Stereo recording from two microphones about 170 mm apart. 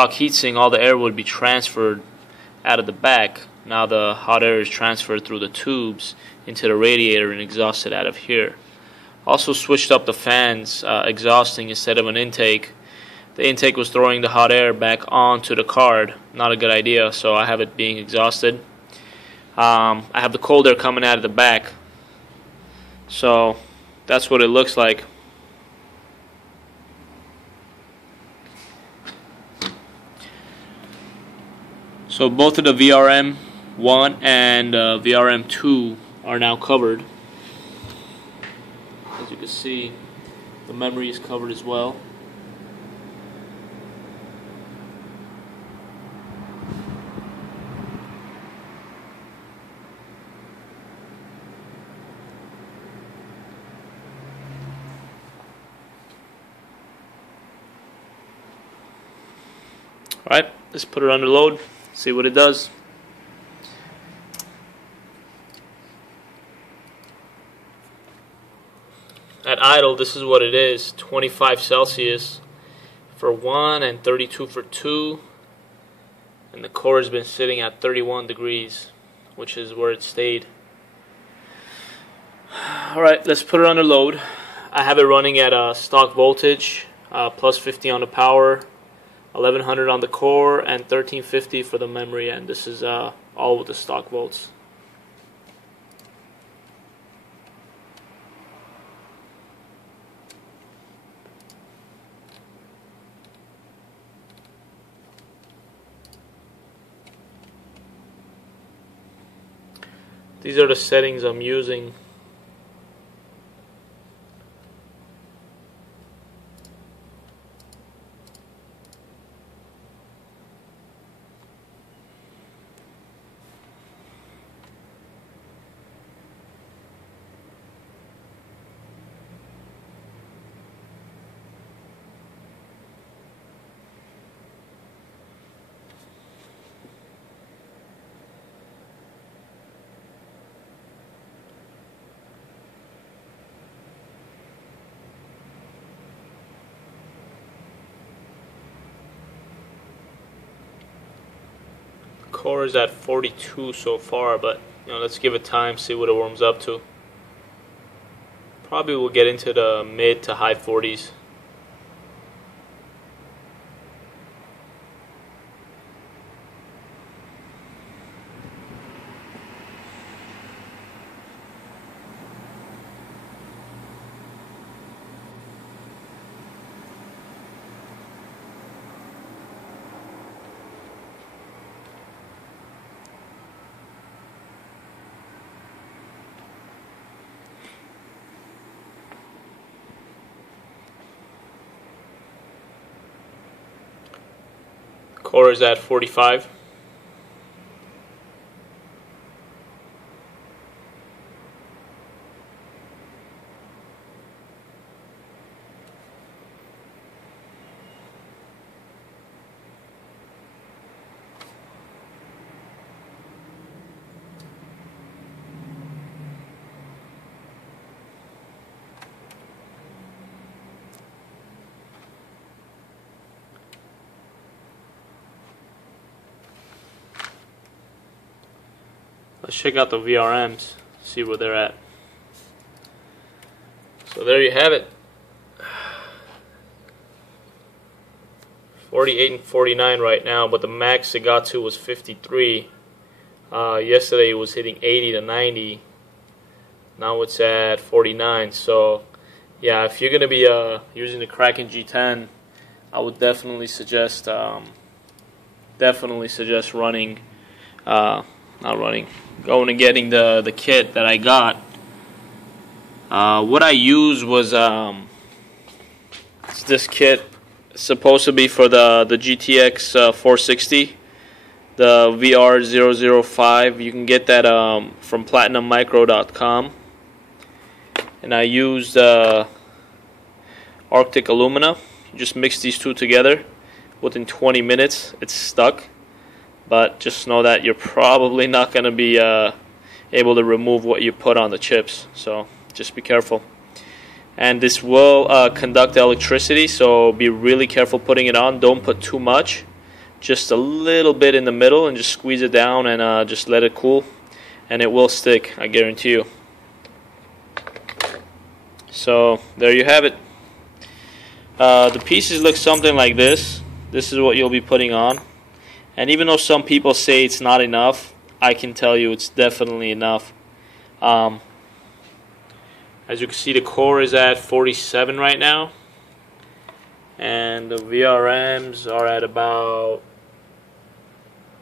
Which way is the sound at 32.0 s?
Centre (ahead or behind).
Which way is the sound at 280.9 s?
Centre (ahead or behind).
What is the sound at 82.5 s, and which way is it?
Speech, centre (ahead or behind).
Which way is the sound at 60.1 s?
Centre (ahead or behind).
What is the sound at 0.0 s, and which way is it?
Speech, 5° left (ahead or behind).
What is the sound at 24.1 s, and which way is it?
Speech, centre (ahead or behind).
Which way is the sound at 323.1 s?
Centre (ahead or behind).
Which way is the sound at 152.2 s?
Centre (ahead or behind).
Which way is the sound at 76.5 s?
10° left (ahead or behind).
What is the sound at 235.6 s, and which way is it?
Gasp, centre (ahead or behind).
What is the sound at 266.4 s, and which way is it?
Speech, 5° left (ahead or behind).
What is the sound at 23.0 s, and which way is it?
Speech, centre (ahead or behind).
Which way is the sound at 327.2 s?
5° right (ahead or behind).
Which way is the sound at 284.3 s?
Centre (ahead or behind).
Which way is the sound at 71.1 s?
5° left (ahead or behind).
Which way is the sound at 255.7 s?
15° right (ahead or behind).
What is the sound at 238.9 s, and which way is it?
Speech, 10° right (ahead or behind).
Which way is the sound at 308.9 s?
Centre (ahead or behind).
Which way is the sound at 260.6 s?
5° left (ahead or behind).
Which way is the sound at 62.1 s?
15° right (ahead or behind).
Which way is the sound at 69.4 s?
Centre (ahead or behind).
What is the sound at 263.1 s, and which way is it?
Speech, centre (ahead or behind).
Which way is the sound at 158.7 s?
Centre (ahead or behind).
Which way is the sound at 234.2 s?
Centre (ahead or behind).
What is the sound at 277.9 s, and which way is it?
Speech, centre (ahead or behind).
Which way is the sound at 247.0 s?
10° right (ahead or behind).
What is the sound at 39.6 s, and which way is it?
Speech, 15° right (ahead or behind).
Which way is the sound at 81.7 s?
10° left (ahead or behind).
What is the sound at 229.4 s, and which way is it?
A man's voice, 10° right (ahead or behind).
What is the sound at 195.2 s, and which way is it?
Speech, centre (ahead or behind).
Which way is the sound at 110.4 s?
10° right (ahead or behind).